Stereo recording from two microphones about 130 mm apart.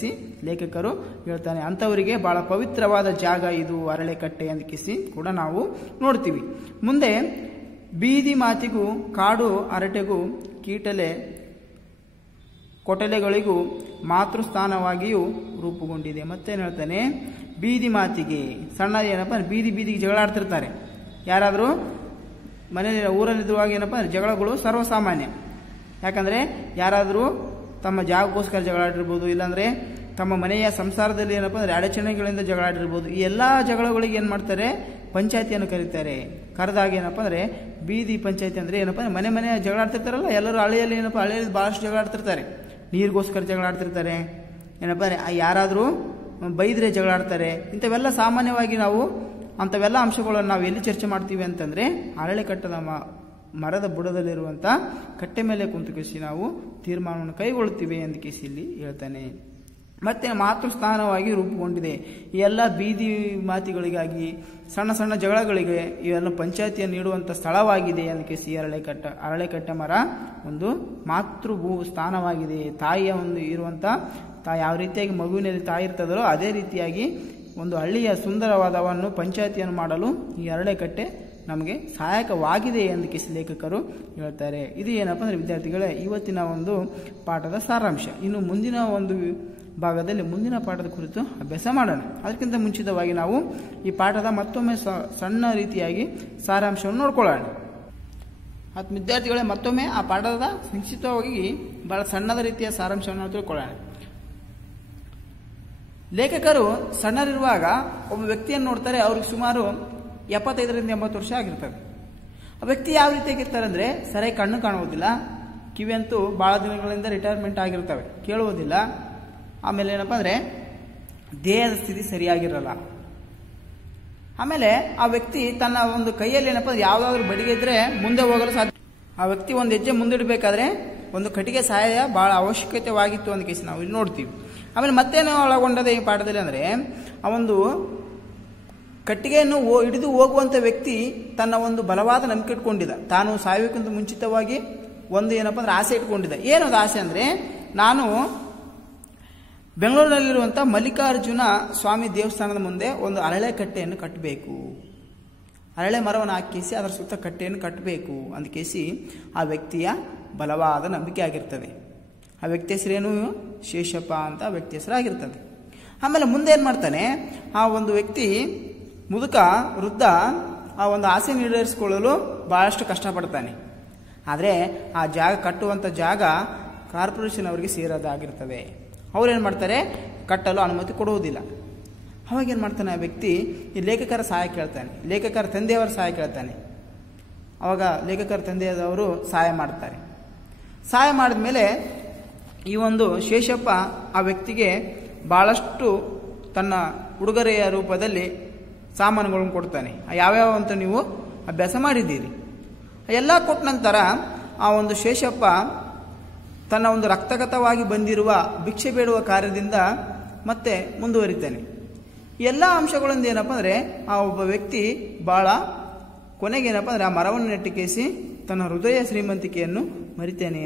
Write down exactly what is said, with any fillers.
ಲೇಖಕರು ಹೇಳ್ತಾನೆ. ಅಂಥವರಿಗೆ ಬಹಳ ಪವಿತ್ರವಾದ ಜಾಗ ಇದು ಅರಳೆಕಟ್ಟೆ ಅಂತ ಕಿಸಿ ಕೂಡ ನಾವು ನೋಡ್ತೀವಿ. ಮುಂದೆ ಬೀದಿ ಮಾತಿಗೂ ಕಾಡು ಅರಟೆಗೂ ಕೀಟಲೆ ಕೊಟಲೆಗಳಿಗೂ ಮಾತೃಸ್ಥಾನವಾಗಿಯೂ ರೂಪುಗೊಂಡಿದೆ. ಮತ್ತೇನು ಹೇಳ್ತಾನೆ, ಬೀದಿ ಮಾತಿಗೆ ಸಣ್ಣ ಏನಪ್ಪ ಬೀದಿ ಬೀದಿಗೆ ಜಗಳ ಆಡ್ತಿರ್ತಾರೆ. ಯಾರಾದರೂ ಮನೆಯಲ್ಲಿ ಊರಲ್ಲಿರುವಾಗ ಏನಪ್ಪ ಅಂದ್ರೆ ಜಗಳಗಳು ಸರ್ವಸಾಮಾನ್ಯ. ಯಾಕಂದರೆ ಯಾರಾದರೂ ತಮ್ಮ ಜಾಗಕ್ಕೋಸ್ಕರ ಜಗಳ ಆಡಿರ್ಬೋದು, ಇಲ್ಲಾಂದರೆ ತಮ್ಮ ಮನೆಯ ಸಂಸಾರದಲ್ಲಿ ಏನಪ್ಪ ಅಂದರೆ ಅಡಚಣೆಗಳಿಂದ ಜಗಳ ಆಡಿರ್ಬೋದು. ಈ ಎಲ್ಲ ಜಗಳಗಳಿಗೆ ಏನು ಮಾಡ್ತಾರೆ, ಪಂಚಾಯತಿಯನ್ನು ಕರೀತಾರೆ. ಕರೆದಾಗ ಏನಪ್ಪ ಅಂದರೆ ಬೀದಿ ಪಂಚಾಯತಿ ಅಂದರೆ ಏನಪ್ಪ ಅಂದರೆ ಮನೆ ಮನೆ ಜಗಳ ಆಡ್ತಿರ್ತಾರಲ್ಲ, ಎಲ್ಲರೂ ಹಳೆಯಲ್ಲಿ ಏನಪ್ಪ ಹಳೆಯಲ್ಲಿ ಭಾಳಷ್ಟು ಜಗಳ ಆಡ್ತಿರ್ತಾರೆ. ನೀರಿಗೋಸ್ಕರ ಜಗಳ ಆಡ್ತಿರ್ತಾರೆ, ಏನಪ್ಪ ಅಂದರೆ ಯಾರಾದರೂ ಬೈದರೆ ಜಗಳ ಆಡ್ತಾರೆ. ಇಂಥವೆಲ್ಲ ಸಾಮಾನ್ಯವಾಗಿ ನಾವು ಅಂಥವೆಲ್ಲ ಅಂಶಗಳನ್ನು ನಾವು ಎಲ್ಲಿ ಚರ್ಚೆ ಮಾಡ್ತೀವಿ ಅಂತಂದರೆ ಅರಳೆಕಟ್ಟದ ಮರದ ಬುಡದಲ್ಲಿರುವಂಥ ಕಟ್ಟೆ ಮೇಲೆ ಕುಂತು ಕಿಸಿ ನಾವು ತೀರ್ಮಾನವನ್ನು ಕೈಗೊಳ್ಳುತ್ತೀವಿ ಎಂದು ಕಿಸಿ ಇಲ್ಲಿ ಹೇಳ್ತಾನೆ. ಮತ್ತೆ ಮಾತೃಸ್ಥಾನವಾಗಿ ರೂಪುಗೊಂಡಿದೆ. ಈ ಎಲ್ಲ ಬೀದಿ ಮಾತಿಗಳಿಗಾಗಿ, ಸಣ್ಣ ಸಣ್ಣ ಜಗಳಗಳಿಗೆ ಇವೆಲ್ಲ ಪಂಚಾಯತಿಯನ್ನು ನೀಡುವಂಥ ಸ್ಥಳವಾಗಿದೆ ಅನ್ನಕ್ಕೆ ಸಿ ಅರಳೆಕಟ್ಟ ಅರಳೆಕಟ್ಟೆ ಮರ ಒಂದು ಮಾತೃಭೂ ಸ್ಥಾನವಾಗಿದೆ. ತಾಯಿಯ ಒಂದು ಇರುವಂಥ ತಾ ಯಾವ ರೀತಿಯಾಗಿ ಮಗುವಿನಲ್ಲಿ ತಾಯಿ ಇರ್ತದೋ ಅದೇ ರೀತಿಯಾಗಿ ಒಂದು ಹಳ್ಳಿಯ ಸುಂದರವಾದವನ್ನು ಪಂಚಾಯತಿಯನ್ನು ಮಾಡಲು ಈ ಅರಳೆಕಟ್ಟೆ ನಮಗೆ ಸಹಾಯಕವಾಗಿದೆ ಎಂದು ಕಿಸಿ ಲೇಖಕರು ಹೇಳ್ತಾರೆ. ಇದು ಏನಪ್ಪ ಅಂದರೆ ವಿದ್ಯಾರ್ಥಿಗಳೇ ಇವತ್ತಿನ ಒಂದು ಪಾಠದ ಸಾರಾಂಶ. ಇನ್ನು ಮುಂದಿನ ಒಂದು ಭಾಗದಲ್ಲಿ ಮುಂದಿನ ಪಾಠದ ಕುರಿತು ಅಭ್ಯಾಸ ಮಾಡೋಣ. ಅದಕ್ಕಿಂತ ಮುಂಚಿತವಾಗಿ ನಾವು ಈ ಪಾಠದ ಮತ್ತೊಮ್ಮೆ ಸಣ್ಣ ರೀತಿಯಾಗಿ ಸಾರಾಂಶವನ್ನು ನೋಡ್ಕೊಳ್ಳೋಣ. ಹತ್ತು ವಿದ್ಯಾರ್ಥಿಗಳೇ ಮತ್ತೊಮ್ಮೆ ಆ ಪಾಠದ ಸಂಕ್ಷಿಪ್ತವಾಗಿ ಬಹಳ ಸಣ್ಣದ ರೀತಿಯ ಸಾರಾಂಶವನ್ನು ತಿಳ್ಕೊಳ್ಳೋಣ. ಲೇಖಕರು ಸಣ್ಣರಿರುವಾಗ ಒಬ್ಬ ವ್ಯಕ್ತಿಯನ್ನು ನೋಡ್ತಾರೆ. ಅವ್ರಿಗೆ ಸುಮಾರು ಎಪ್ಪತ್ತೈದರಿಂದ ಎಂಬತ್ತು ವರ್ಷ ಆಗಿರ್ತದೆ. ಆ ವ್ಯಕ್ತಿ ಯಾವ ರೀತಿಯಾಗಿರ್ತಾರೆ ಅಂದರೆ ಸರಿಯಾಗಿ ಕಣ್ಣು ಕಾಣುವುದಿಲ್ಲ, ಕಿವಿಯಂತೂ ಭಾಳ ದಿನಗಳಿಂದ ರಿಟೈರ್ಮೆಂಟ್ ಆಗಿರ್ತವೆ, ಕೇಳುವುದಿಲ್ಲ. ಆಮೇಲೆ ಏನಪ್ಪ ಅಂದರೆ ದೇಹದ ಸ್ಥಿತಿ ಸರಿಯಾಗಿರಲ್ಲ. ಆಮೇಲೆ ಆ ವ್ಯಕ್ತಿ ತನ್ನ ಒಂದು ಕೈಯಲ್ಲಿ ಏನಪ್ಪ ಯಾವುದಾದ್ರೂ ಬಡಿಗೆ ಇದ್ದರೆ ಮುಂದೆ ಹೋಗಲು ಸಾಧ್ಯ. ಆ ವ್ಯಕ್ತಿ ಒಂದು ಹೆಜ್ಜೆ ಮುಂದಿಡಬೇಕಾದ್ರೆ ಒಂದು ಕಟ್ಟಿಗೆ ಸಹಾಯ ಭಾಳ ಅವಶ್ಯಕತೆವಾಗಿತ್ತು ಅಂತ ಕೇಸಿ ನಾವು ಇಲ್ಲಿ ನೋಡ್ತೀವಿ. ಆಮೇಲೆ ಮತ್ತೇನು ಒಳಗೊಂಡದೆ ಈ ಪಾಠದಲ್ಲಿ ಅಂದರೆ ಆ ಒಂದು ಕಟ್ಟಿಗೆಯನ್ನು ಹಿಡಿದು ಹೋಗುವಂಥ ವ್ಯಕ್ತಿ ತನ್ನ ಒಂದು ಬಲವಾದ ನಂಬಿಕೆ ಇಟ್ಕೊಂಡಿದ್ದ. ತಾನು ಸಾಯೋಕ್ಕಿಂತ ಮುಂಚಿತವಾಗಿ ಒಂದು ಏನಪ್ಪ ಅಂದ್ರೆ ಆಸೆ ಇಟ್ಕೊಂಡಿದ್ದ. ಏನದು ಆಸೆ ಅಂದರೆ ನಾನು ಬೆಂಗಳೂರಿನಲ್ಲಿರುವಂಥ ಮಲ್ಲಿಕಾರ್ಜುನ ಸ್ವಾಮಿ ದೇವಸ್ಥಾನದ ಮುಂದೆ ಒಂದು ಅರಳೆ ಕಟ್ಟೆಯನ್ನು ಕಟ್ಟಬೇಕು, ಅರಳೆ ಮರವನ್ನು ಹಾಕಿಸಿ ಅದರ ಸುತ್ತ ಕಟ್ಟೆಯನ್ನು ಕಟ್ಟಬೇಕು ಅಂತ ಕೇಸಿ ಆ ವ್ಯಕ್ತಿಯ ಬಲವಾದ ನಂಬಿಕೆ ಆಗಿರ್ತದೆ. ಆ ವ್ಯಕ್ತಿ ಹೆಸರೇನು ಶೇಷಪ್ಪ ಅಂತ ಆ ವ್ಯಕ್ತಿ ಹೆಸರಾಗಿರ್ತದೆ. ಆಮೇಲೆ ಮುಂದೆ ಏನು ಮಾಡ್ತಾನೆ, ಆ ಒಂದು ವ್ಯಕ್ತಿ ಮುದುಕ ವೃದ್ಧ ಆ ಒಂದು ಆಸೆ ಈಡೇರಿಸಿಕೊಳ್ಳಲು ಭಾಳಷ್ಟು ಕಷ್ಟಪಡ್ತಾನೆ. ಆದರೆ ಆ ಜಾಗ ಕಟ್ಟುವಂಥ ಜಾಗ ಕಾರ್ಪೊರೇಷನ್ ಅವರಿಗೆ ಸೇರೋದಾಗಿರ್ತದೆ. ಅವ್ರೇನು ಮಾಡ್ತಾರೆ, ಕಟ್ಟಲು ಅನುಮತಿ ಕೊಡುವುದಿಲ್ಲ. ಅವಾಗೇನು ಮಾಡ್ತಾನೆ ಆ ವ್ಯಕ್ತಿ ಈ ಲೇಖಕರ ಸಹಾಯ ಕೇಳ್ತಾನೆ, ಲೇಖಕರ ತಂದೆಯವರ ಸಹಾಯ ಕೇಳ್ತಾನೆ. ಅವಾಗ ಲೇಖಕರ ತಂದೆಯವರು ಸಹಾಯ ಮಾಡ್ತಾರೆ. ಸಹಾಯ ಮಾಡಿದ ಮೇಲೆ ಈ ಒಂದು ಶೇಷಪ್ಪ ಆ ವ್ಯಕ್ತಿಗೆ ಭಾಳಷ್ಟು ತನ್ನ ಉಡುಗೊರೆಯ ರೂಪದಲ್ಲಿ ಸಾಮಾನುಗಳನ್ನು ಕೊಡ್ತಾನೆ. ಯಾವ್ಯಾವ ಅಂತ ನೀವು ಅಭ್ಯಾಸ ಮಾಡಿದ್ದೀರಿ. ಎಲ್ಲ ಕೊಟ್ಟ ನಂತರ ಆ ಒಂದು ಶೇಷಪ್ಪ ತನ್ನ ಒಂದು ರಕ್ತಗತವಾಗಿ ಬಂದಿರುವ ಭಿಕ್ಷೆ ಬೇಡುವ ಕಾರ್ಯದಿಂದ ಮತ್ತೆ ಮುಂದುವರಿತಾನೆ. ಎಲ್ಲ ಅಂಶಗಳಿಂದ ಏನಪ್ಪ ಅಂದರೆ ಆ ಒಬ್ಬ ವ್ಯಕ್ತಿ ಭಾಳ ಕೊನೆಗೇನಪ್ಪ ಅಂದರೆ ಆ ಮರವನ್ನು ನೆಟ್ಟಿಕೇಸಿ ತನ್ನ ಹೃದಯ ಶ್ರೀಮಂತಿಕೆಯನ್ನು ಮರಿತಾನೆ.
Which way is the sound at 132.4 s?
5° left (ahead or behind).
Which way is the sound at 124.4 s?
15° right (ahead or behind).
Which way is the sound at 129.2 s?
10° left (ahead or behind).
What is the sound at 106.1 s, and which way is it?
A man's voice, 5° right (ahead or behind).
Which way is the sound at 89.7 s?
10° left (ahead or behind).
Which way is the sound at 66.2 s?
5° left (ahead or behind).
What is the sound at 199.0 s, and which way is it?
A woman's voice, centre (ahead or behind).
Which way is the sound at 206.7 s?
5° left (ahead or behind).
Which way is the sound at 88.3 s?
Centre (ahead or behind).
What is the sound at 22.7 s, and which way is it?
A man's voice, 15° left (ahead or behind).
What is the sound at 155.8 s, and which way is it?
A man's voice, centre (ahead or behind).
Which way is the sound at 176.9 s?
Centre (ahead or behind).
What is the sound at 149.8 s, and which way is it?
A man's voice, 5° left (ahead or behind).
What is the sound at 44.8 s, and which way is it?
A man's voice, 15° left (ahead or behind).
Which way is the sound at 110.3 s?
15° right (ahead or behind).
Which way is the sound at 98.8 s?
Centre (ahead or behind).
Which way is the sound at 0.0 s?
10° left (ahead or behind).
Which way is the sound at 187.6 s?
5° left (ahead or behind).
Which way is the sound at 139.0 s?
Centre (ahead or behind).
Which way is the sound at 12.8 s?
15° left (ahead or behind).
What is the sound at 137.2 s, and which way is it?
A man's voice, 5° right (ahead or behind).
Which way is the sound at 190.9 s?
Centre (ahead or behind).